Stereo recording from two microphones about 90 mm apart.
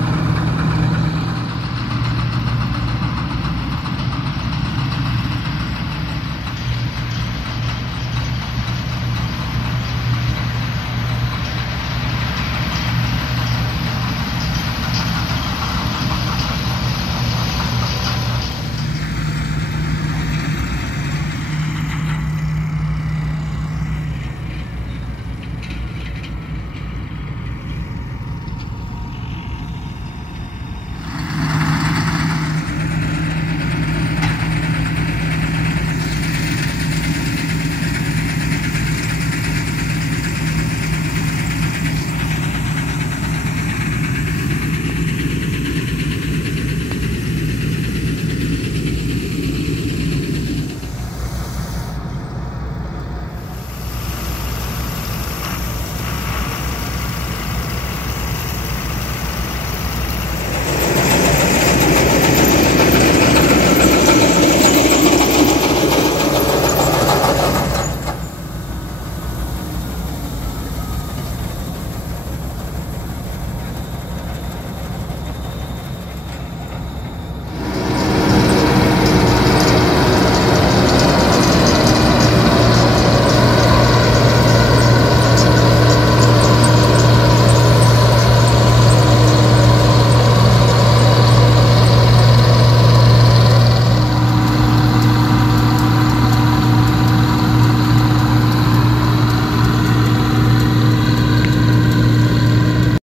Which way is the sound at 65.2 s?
90° left.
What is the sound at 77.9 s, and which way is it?
Vehicle, centre (ahead or behind).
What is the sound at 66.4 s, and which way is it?
Vehicle, 50° left (ahead or behind).